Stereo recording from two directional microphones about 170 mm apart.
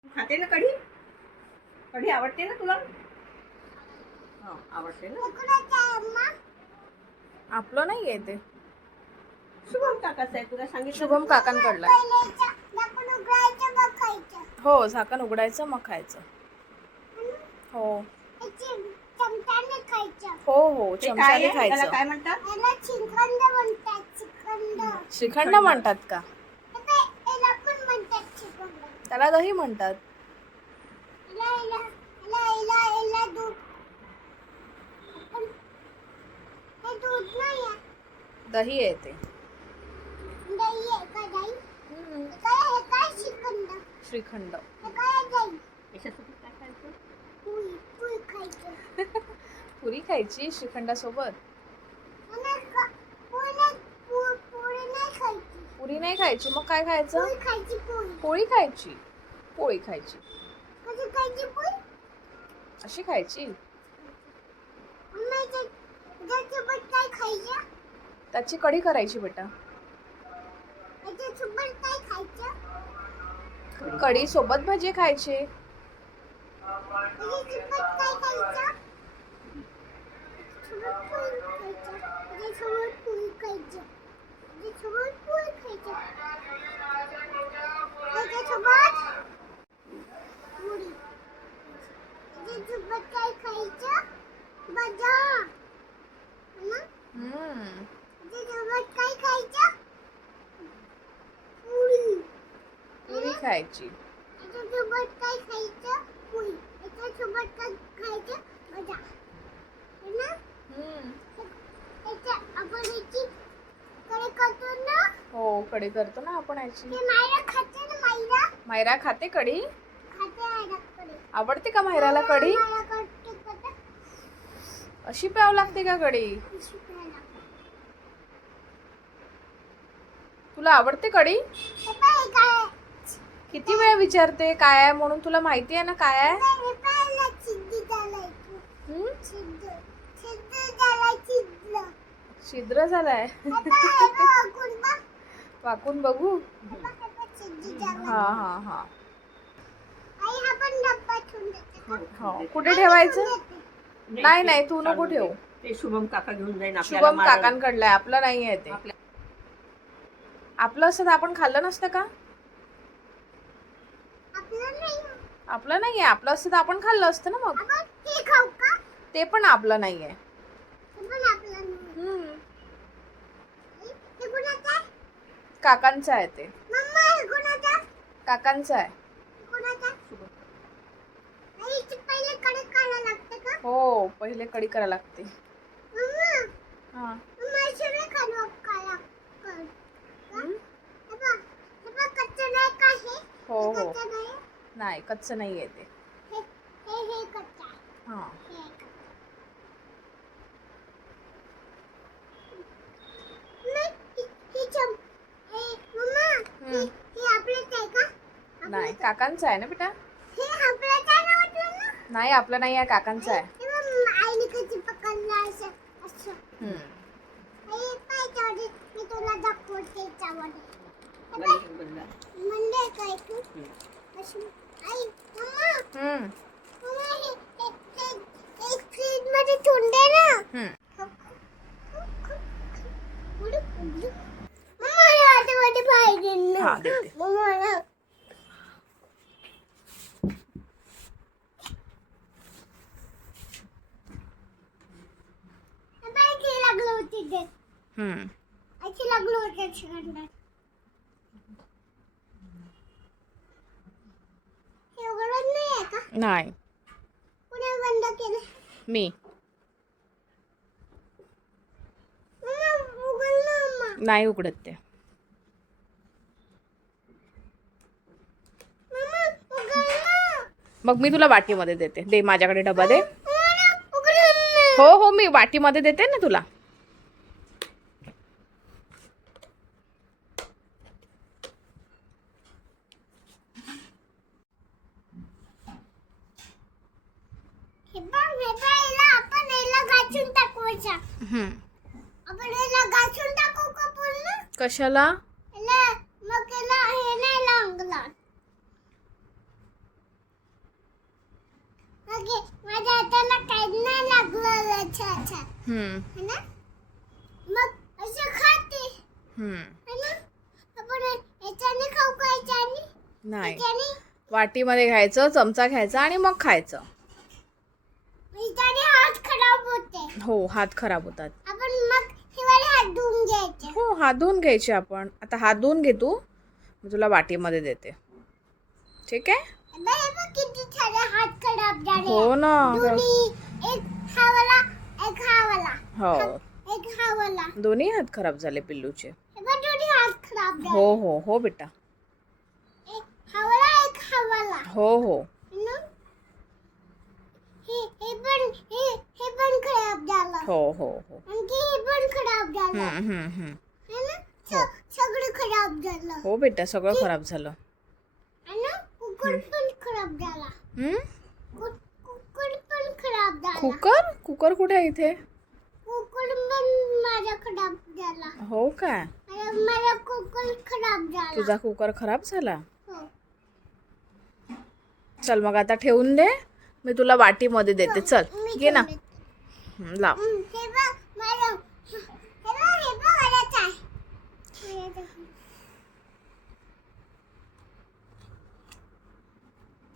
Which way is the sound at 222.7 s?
15° left (ahead or behind).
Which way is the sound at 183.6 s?
10° left (ahead or behind).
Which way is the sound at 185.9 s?
15° left (ahead or behind).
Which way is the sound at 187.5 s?
15° left (ahead or behind).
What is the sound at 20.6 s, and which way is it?
A woman's voice, 10° right (ahead or behind).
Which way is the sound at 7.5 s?
10° left (ahead or behind).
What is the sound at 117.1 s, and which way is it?
A child's voice, 20° left (ahead or behind).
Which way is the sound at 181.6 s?
15° left (ahead or behind).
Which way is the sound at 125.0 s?
15° left (ahead or behind).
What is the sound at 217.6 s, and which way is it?
Child singing, 20° left (ahead or behind).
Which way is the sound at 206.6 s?
15° left (ahead or behind).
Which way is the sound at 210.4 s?
15° left (ahead or behind).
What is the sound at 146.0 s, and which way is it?
A woman's voice, 15° left (ahead or behind).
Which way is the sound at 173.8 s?
15° left (ahead or behind).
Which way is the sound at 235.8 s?
35° left (ahead or behind).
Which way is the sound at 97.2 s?
15° left (ahead or behind).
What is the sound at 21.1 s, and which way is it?
Speech, centre (ahead or behind).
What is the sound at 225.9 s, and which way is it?
A child's voice, centre (ahead or behind).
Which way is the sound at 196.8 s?
25° left (ahead or behind).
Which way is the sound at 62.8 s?
20° left (ahead or behind).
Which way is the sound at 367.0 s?
10° left (ahead or behind).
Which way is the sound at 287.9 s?
5° left (ahead or behind).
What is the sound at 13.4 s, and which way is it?
Child singing, 40° left (ahead or behind).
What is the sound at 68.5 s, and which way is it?
A child's voice, 15° left (ahead or behind).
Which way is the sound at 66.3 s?
20° left (ahead or behind).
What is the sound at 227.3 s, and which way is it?
Child singing, 20° left (ahead or behind).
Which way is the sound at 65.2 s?
20° left (ahead or behind).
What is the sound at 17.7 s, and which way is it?
Speech, centre (ahead or behind).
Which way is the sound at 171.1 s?
20° left (ahead or behind).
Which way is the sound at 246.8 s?
10° left (ahead or behind).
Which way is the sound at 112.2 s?
15° left (ahead or behind).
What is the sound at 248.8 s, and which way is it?
A child's voice, 15° left (ahead or behind).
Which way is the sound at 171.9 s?
15° left (ahead or behind).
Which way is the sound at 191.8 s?
15° left (ahead or behind).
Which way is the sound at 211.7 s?
10° left (ahead or behind).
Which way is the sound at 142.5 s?
15° left (ahead or behind).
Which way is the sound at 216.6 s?
15° left (ahead or behind).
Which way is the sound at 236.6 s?
5° left (ahead or behind).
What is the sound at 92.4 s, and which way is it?
Children playing, 15° left (ahead or behind).